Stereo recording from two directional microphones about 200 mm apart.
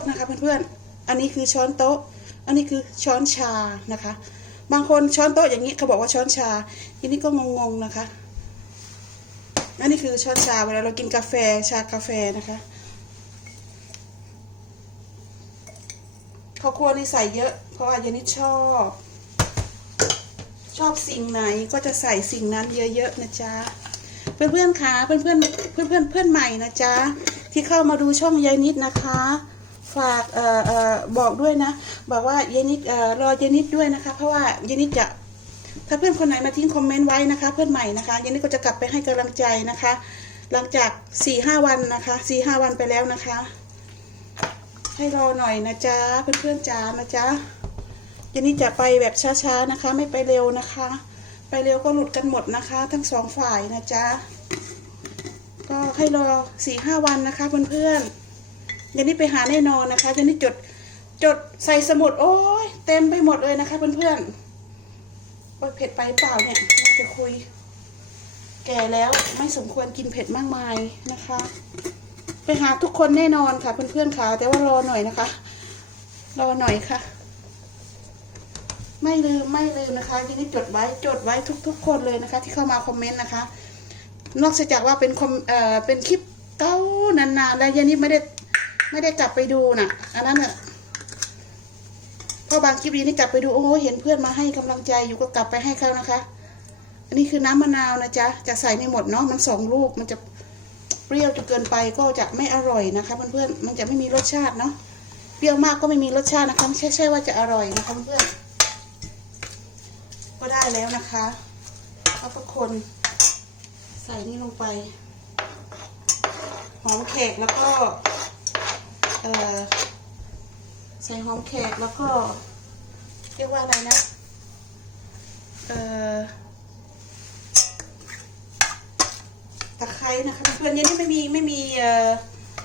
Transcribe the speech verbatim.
นะคะเพื่อนๆอันนี้คือช้อนโต๊ะอันนี้คือช้อนชานะคะบางคนช้อนโต๊ะอย่างนี้เขาบอกว่าช้อนชาทีนี้ก็งงๆนะคะอันนี้คือช้อนชาเวลาเรากินกาแฟชากาแฟนะคะข้าวคั่วนี่ใส่เยอะเพราะว่ายานิดชอบชอบสิ่งไหนก็จะใส่สิ่งนั้นเยอะๆนะจ๊ะเพื่อนๆคะเพื่อนๆเพื่อนเพื่อนเพื่อนใหม่นะจ๊ะที่เข้ามาดูช่องยายนิดนะคะฝากเอ่อเอ่อบอกด้วยนะบอกว่ายายนิดเอ่อรอยายนิดด้วยนะคะเพราะว่ายายนิดจะถ้าเพื่อนคนไหนมาทิ้งคอมเมนต์ไว้นะคะเพื่อนใหม่นะคะยายนิดก็จะกลับไปให้กำลังใจนะคะหลังจากสี่ห้าวันนะคะสี่ห้าวันไปแล้วนะคะให้รอหน่อยนะจ๊ะเพื่อนเพื่อนจ๋านะจ๊ะยายนิดจะไปแบบช้าๆนะคะไม่ไปเร็วนะคะไปเร็วก็หลุดกันหมดนะคะทั้งสองฝ่ายนะจ๊ะก็ให้รอสี่ห้าวันนะคะเพื่อนเพื่อนยายนิดไปหาแน่นอนนะคะยายนิดจดจดใส่สมุดโอ้ยเต็มไปหมดเลยนะคะเพื่อนเพื่อนโอ้ยเผ็ดไปเปล่าเนี่ยจะคุยแก่แล้วไม่สมควรกินเผ็ดมากมายนะคะไปหาทุกคนแน่นอนค่ะเพื่อนๆค่ะแต่ว่ารอหน่อยนะคะรอหน่อยค่ะไม่ลืมไม่ลืมนะคะที่นี่จดไว้จดไว้ทุกๆคนเลยนะคะที่เข้ามาคอมเมนต์นะคะนอกจากว่าเป็นคอมเอ่อเป็นคลิปเก่านานๆแล้วยายนิดไม่ได้ไม่ได้กลับไปดูน่ะอันนั้นอ่ะเพราะบางคลิปนี้กลับไปดูโอ้เห็นเพื่อนมาให้กำลังใจอยู่ก็กลับไปให้เขานะคะอันนี้คือน้ำมะนาวนะจ๊ะจะใส่ไม่หมดเนาะมันสองลูกมันจะเปรี้ยวจนเกินไปก็จะไม่อร่อยนะคะเพื่อนๆมันจะไม่มีรสชาติเนาะเปรี้ยวมากก็ไม่มีรสชาตินะคะไม่ใช่ใช่ว่าจะอร่อยนะคะเพื่อนก็ได้แล้วนะคะเอาทุกคนใส่นี่ลงไปหอมแขกแล้วก็เอ่อใส่หอมแขกแล้วก็เรียกว่าอะไรนะเอ่อตะไคร้นะคะเพื่อนๆนี่ไม่มีไม่มีเอ่อ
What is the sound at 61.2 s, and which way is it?
A woman's voice, 50° left (ahead or behind).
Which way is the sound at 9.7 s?
50° left (ahead or behind).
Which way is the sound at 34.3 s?
35° left (ahead or behind).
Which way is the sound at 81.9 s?
40° left (ahead or behind).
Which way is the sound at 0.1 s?
45° left (ahead or behind).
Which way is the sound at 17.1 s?
50° left (ahead or behind).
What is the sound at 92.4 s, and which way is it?
A woman's voice, 50° left (ahead or behind).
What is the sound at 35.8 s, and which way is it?
A woman's voice, 50° left (ahead or behind).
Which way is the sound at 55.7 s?
50° left (ahead or behind).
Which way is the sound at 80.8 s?
50° left (ahead or behind).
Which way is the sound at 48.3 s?
30° left (ahead or behind).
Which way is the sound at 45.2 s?
50° left (ahead or behind).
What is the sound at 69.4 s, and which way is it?
A woman's voice, 50° left (ahead or behind).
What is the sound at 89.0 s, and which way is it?
A woman's voice, 50° left (ahead or behind).